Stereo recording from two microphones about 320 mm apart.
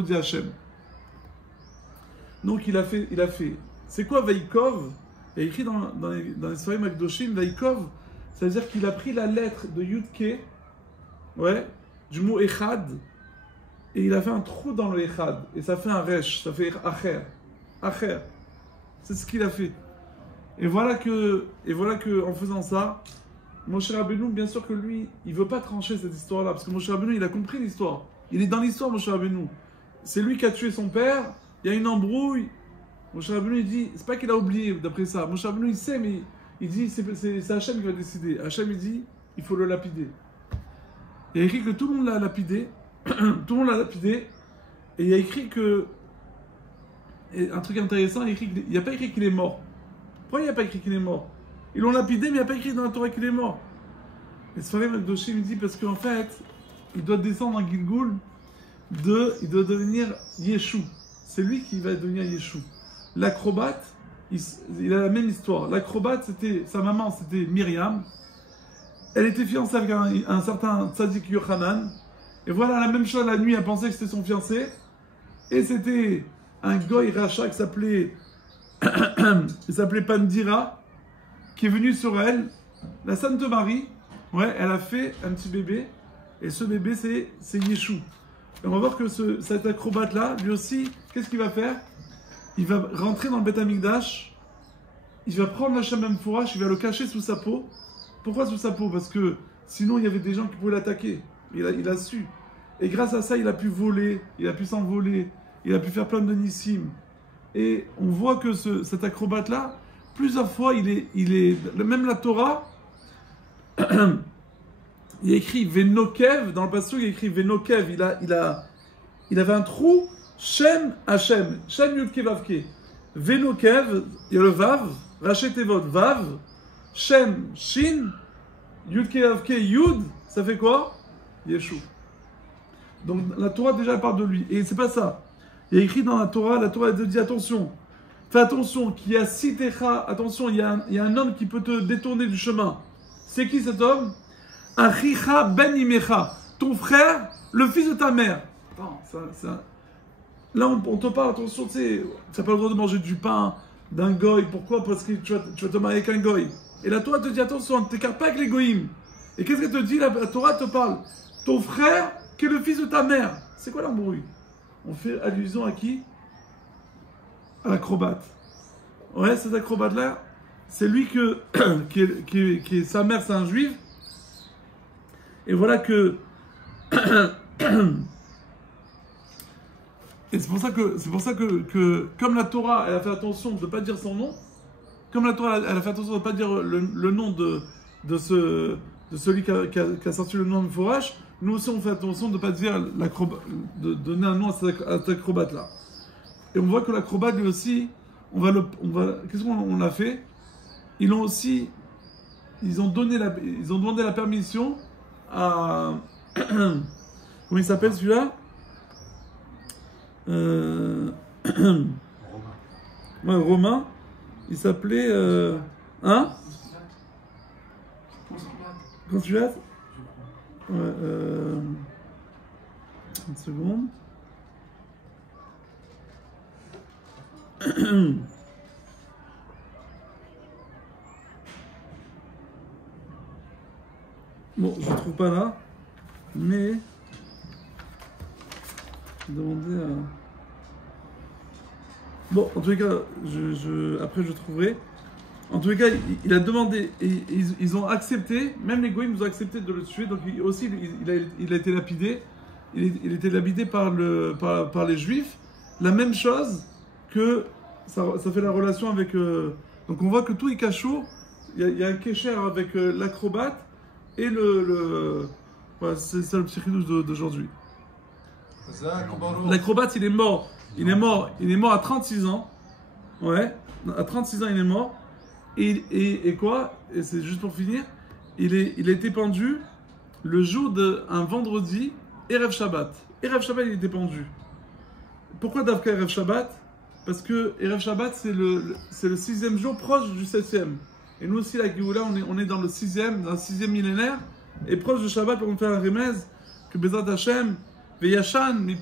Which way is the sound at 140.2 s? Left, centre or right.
Centre.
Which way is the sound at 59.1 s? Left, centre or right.
Centre.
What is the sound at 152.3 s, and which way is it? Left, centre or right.
A man's voice, centre.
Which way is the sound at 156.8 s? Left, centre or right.
Centre.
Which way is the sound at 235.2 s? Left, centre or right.
Centre.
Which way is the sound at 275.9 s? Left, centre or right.
Centre.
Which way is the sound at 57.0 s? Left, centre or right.
Centre.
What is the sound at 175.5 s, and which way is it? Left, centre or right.
Speech, centre.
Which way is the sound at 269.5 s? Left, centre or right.
Centre.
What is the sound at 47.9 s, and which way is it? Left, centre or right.
A man's voice, centre.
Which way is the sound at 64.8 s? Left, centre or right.
Centre.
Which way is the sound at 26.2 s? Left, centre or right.
Centre.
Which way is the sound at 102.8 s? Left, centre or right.
Centre.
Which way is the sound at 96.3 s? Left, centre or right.
Centre.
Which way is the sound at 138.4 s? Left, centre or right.
Centre.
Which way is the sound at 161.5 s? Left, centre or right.
Centre.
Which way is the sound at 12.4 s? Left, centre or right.
Centre.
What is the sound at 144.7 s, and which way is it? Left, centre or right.
A man's voice, centre.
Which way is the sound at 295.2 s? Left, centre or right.
Centre.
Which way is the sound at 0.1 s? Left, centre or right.
Centre.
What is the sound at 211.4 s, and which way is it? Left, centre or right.
Throat clearing, centre.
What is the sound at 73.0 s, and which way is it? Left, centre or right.
A man's voice, centre.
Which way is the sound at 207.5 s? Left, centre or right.
Centre.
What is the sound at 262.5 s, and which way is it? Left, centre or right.
Speech, centre.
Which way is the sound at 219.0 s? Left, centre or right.
Centre.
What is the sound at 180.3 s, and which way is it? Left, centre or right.
Speech, centre.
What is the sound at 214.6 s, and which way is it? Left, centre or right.
Speech, centre.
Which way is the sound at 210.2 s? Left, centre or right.
Centre.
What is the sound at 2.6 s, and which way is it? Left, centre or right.
A man's voice, centre.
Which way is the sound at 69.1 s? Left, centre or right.
Centre.